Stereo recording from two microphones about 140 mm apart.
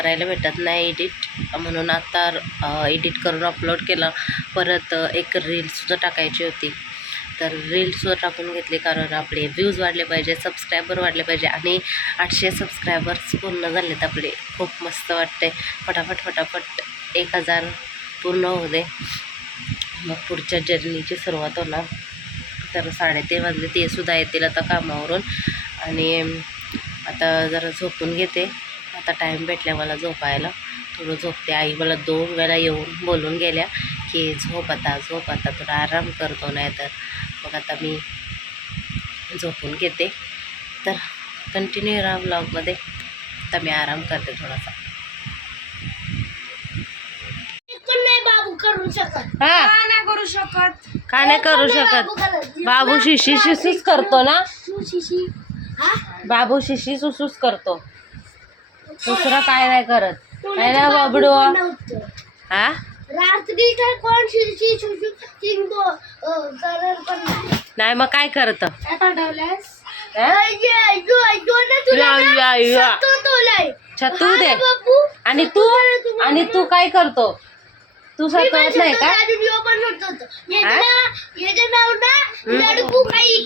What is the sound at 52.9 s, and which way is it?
A woman's voice, 10° left (ahead or behind).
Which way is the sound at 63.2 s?
30° right (ahead or behind).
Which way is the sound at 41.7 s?
10° right (ahead or behind).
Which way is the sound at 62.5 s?
Centre (ahead or behind).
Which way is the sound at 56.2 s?
10° right (ahead or behind).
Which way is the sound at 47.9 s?
45° right (ahead or behind).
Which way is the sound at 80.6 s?
10° right (ahead or behind).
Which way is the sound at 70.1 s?
Centre (ahead or behind).